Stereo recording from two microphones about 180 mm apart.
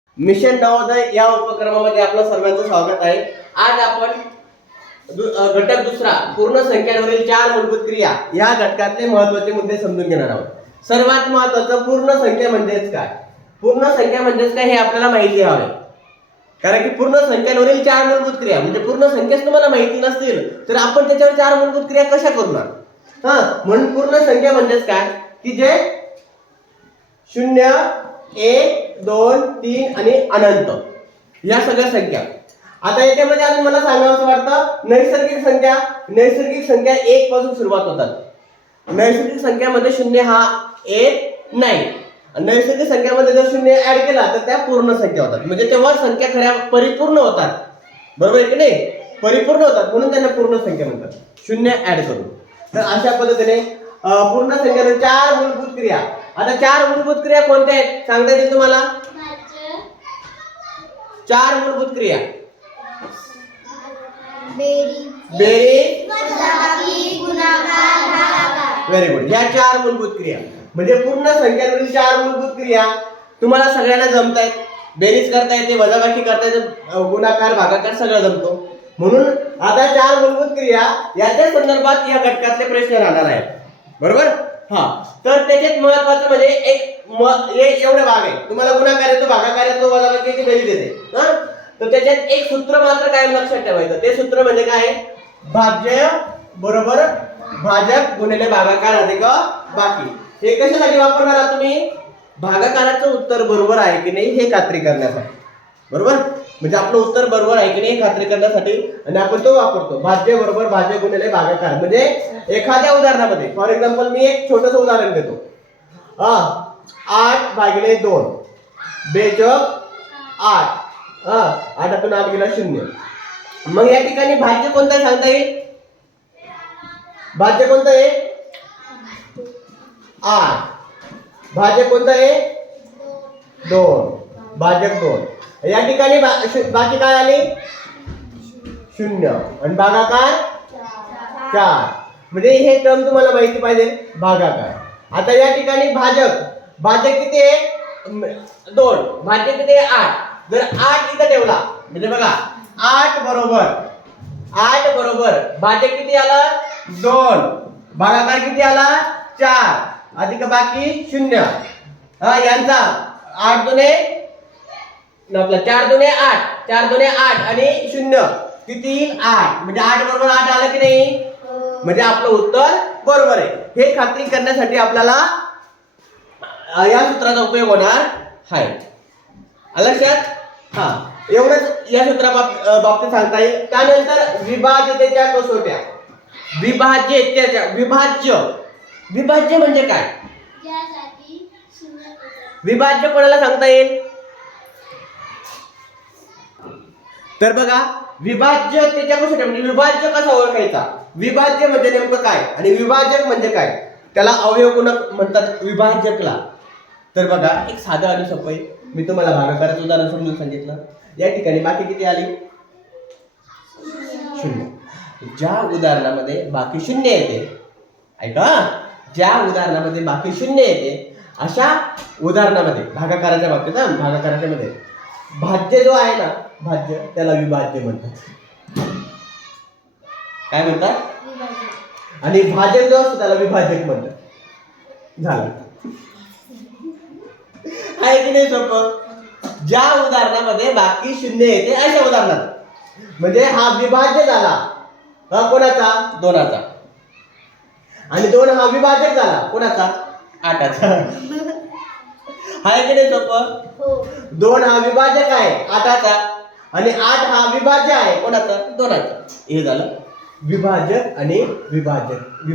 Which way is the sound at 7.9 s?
15° left (ahead or behind).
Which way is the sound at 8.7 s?
Centre (ahead or behind).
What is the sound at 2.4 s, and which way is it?
Speech, 40° left (ahead or behind).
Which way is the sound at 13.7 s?
15° left (ahead or behind).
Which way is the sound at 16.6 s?
20° right (ahead or behind).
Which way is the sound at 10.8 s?
25° right (ahead or behind).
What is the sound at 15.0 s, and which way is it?
A woman's voice, 15° right (ahead or behind).